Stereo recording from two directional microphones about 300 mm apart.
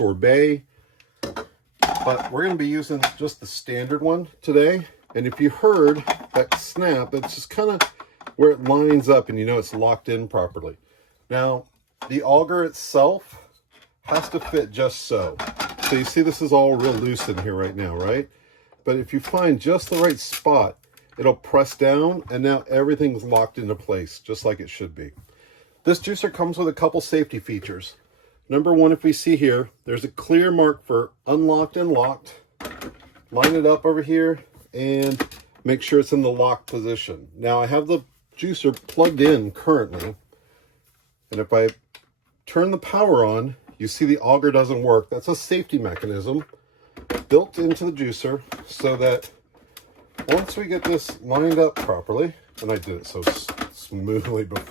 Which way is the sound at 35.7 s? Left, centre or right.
Right.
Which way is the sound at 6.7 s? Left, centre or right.
Right.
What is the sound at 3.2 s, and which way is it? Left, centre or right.
Speech, centre.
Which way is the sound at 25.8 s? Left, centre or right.
Centre.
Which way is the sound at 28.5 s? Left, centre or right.
Right.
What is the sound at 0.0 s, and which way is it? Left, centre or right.
Speech, right.